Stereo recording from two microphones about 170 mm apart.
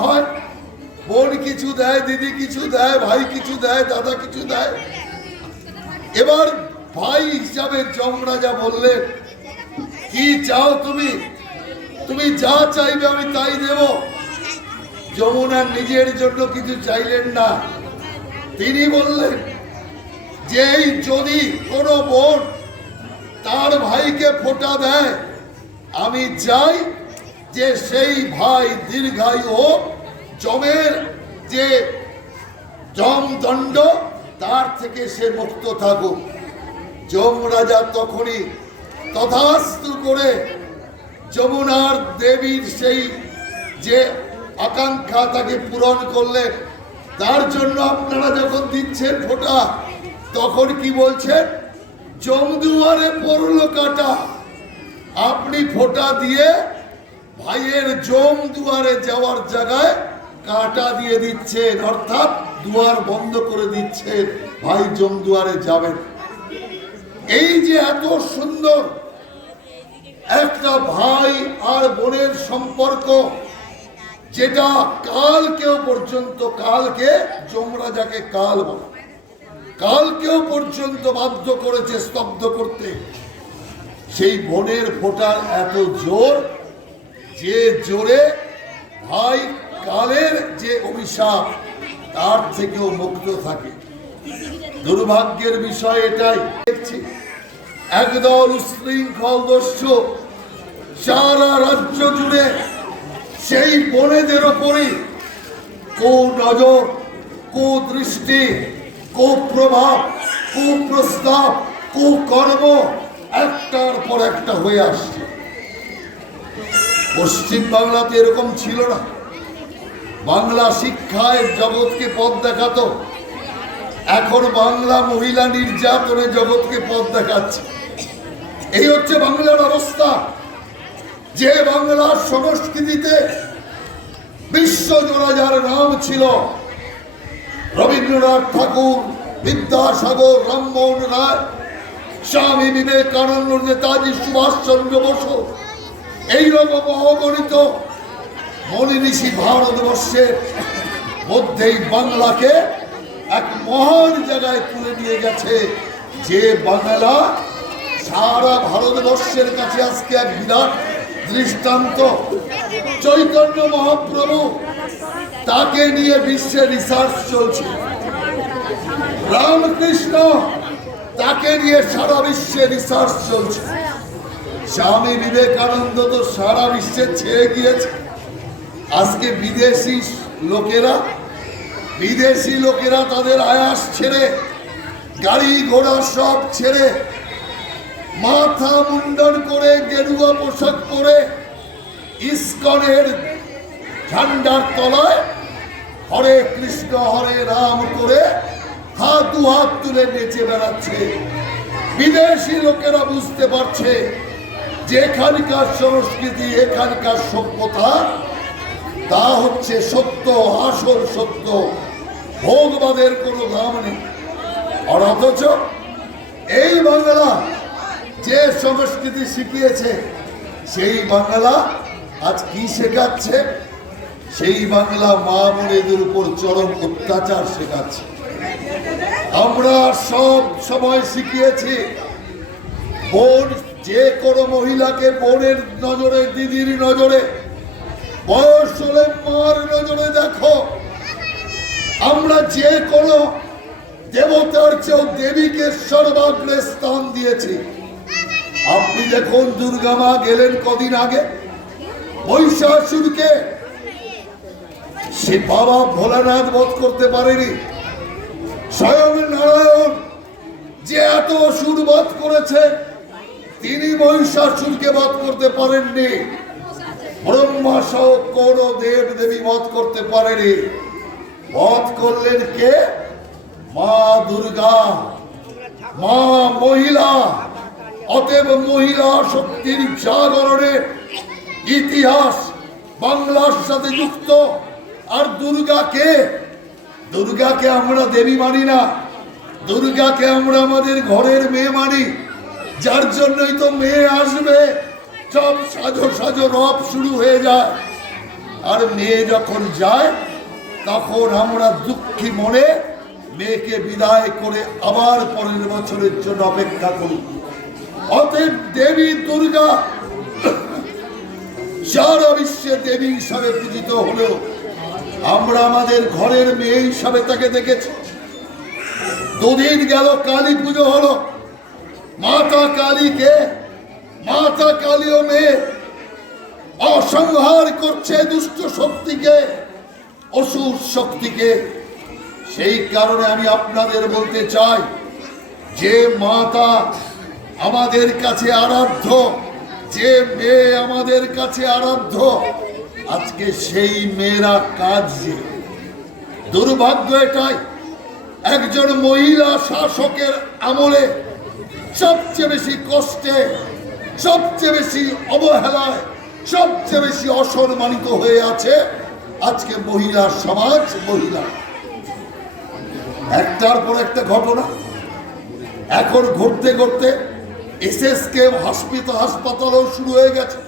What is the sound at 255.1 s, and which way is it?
A man's voice, 15° right (ahead or behind).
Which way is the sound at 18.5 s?
10° right (ahead or behind).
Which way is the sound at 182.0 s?
15° right (ahead or behind).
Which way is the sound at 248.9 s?
15° right (ahead or behind).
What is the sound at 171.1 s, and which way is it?
A man's voice, centre (ahead or behind).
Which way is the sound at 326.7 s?
Centre (ahead or behind).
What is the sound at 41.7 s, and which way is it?
A man's voice, 5° right (ahead or behind).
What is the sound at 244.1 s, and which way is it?
Speech, 20° right (ahead or behind).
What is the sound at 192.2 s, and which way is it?
A man's voice, 15° right (ahead or behind).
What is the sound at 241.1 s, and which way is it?
Children playing, 65° right (ahead or behind).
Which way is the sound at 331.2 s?
35° right (ahead or behind).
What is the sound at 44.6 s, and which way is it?
A man's voice, centre (ahead or behind).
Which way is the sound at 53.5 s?
Centre (ahead or behind).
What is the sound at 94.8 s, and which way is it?
A man's voice, 15° right (ahead or behind).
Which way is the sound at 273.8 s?
15° right (ahead or behind).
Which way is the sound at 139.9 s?
20° right (ahead or behind).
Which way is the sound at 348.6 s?
10° right (ahead or behind).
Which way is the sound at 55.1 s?
Centre (ahead or behind).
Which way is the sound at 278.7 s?
10° right (ahead or behind).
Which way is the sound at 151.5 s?
10° right (ahead or behind).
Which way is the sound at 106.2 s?
10° right (ahead or behind).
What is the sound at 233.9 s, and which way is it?
A man's voice, 15° right (ahead or behind).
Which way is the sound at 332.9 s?
15° right (ahead or behind).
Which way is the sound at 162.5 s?
40° right (ahead or behind).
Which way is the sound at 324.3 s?
Centre (ahead or behind).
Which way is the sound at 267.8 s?
15° right (ahead or behind).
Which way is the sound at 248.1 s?
60° right (ahead or behind).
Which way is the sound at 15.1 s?
Centre (ahead or behind).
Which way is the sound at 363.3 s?
20° right (ahead or behind).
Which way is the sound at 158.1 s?
15° right (ahead or behind).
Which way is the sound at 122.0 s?
5° right (ahead or behind).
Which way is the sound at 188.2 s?
20° right (ahead or behind).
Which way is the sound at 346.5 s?
10° right (ahead or behind).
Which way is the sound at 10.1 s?
10° right (ahead or behind).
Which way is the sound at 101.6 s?
10° right (ahead or behind).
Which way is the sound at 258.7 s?
15° right (ahead or behind).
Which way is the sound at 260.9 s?
20° right (ahead or behind).